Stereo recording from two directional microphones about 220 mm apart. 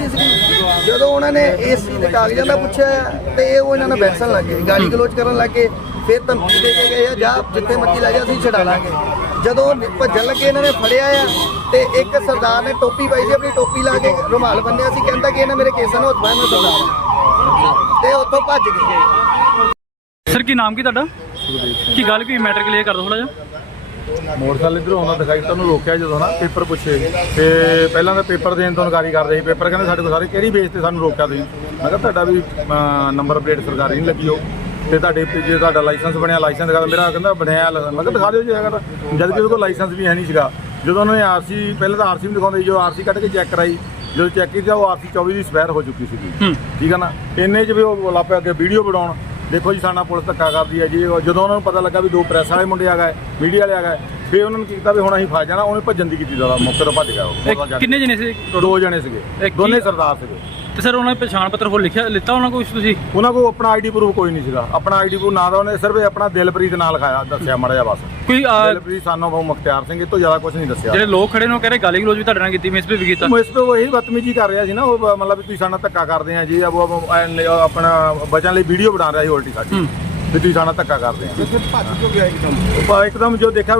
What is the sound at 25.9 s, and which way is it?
A man's voice, 20° left (ahead or behind).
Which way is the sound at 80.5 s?
20° left (ahead or behind).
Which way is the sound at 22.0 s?
5° left (ahead or behind).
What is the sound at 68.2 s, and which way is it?
Speech, 5° left (ahead or behind).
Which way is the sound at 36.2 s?
20° left (ahead or behind).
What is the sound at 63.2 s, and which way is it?
Speech, 20° left (ahead or behind).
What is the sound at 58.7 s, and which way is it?
Speech, 20° left (ahead or behind).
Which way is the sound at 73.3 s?
20° left (ahead or behind).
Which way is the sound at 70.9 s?
5° left (ahead or behind).